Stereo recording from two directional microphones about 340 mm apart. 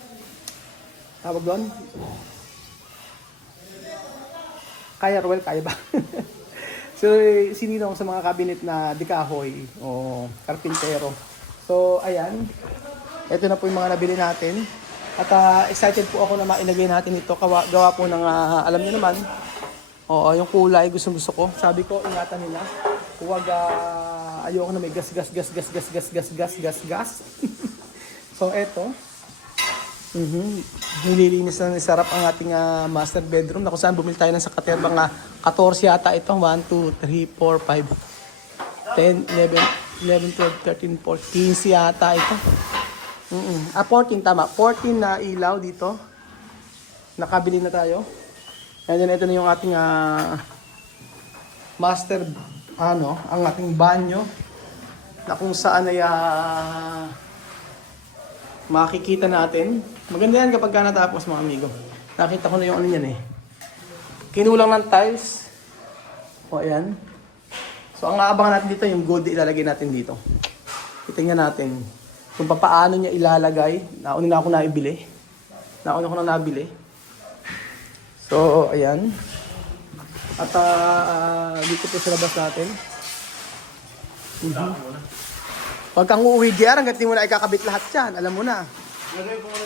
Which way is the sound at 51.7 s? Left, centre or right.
Centre.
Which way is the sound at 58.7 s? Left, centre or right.
Centre.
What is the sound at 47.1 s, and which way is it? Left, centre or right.
A man's voice, centre.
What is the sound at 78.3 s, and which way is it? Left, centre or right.
Speech, centre.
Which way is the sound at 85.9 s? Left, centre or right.
Centre.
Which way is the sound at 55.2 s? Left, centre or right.
Centre.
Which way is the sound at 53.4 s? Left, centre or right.
Centre.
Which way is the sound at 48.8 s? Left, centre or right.
Centre.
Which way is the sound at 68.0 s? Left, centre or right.
Centre.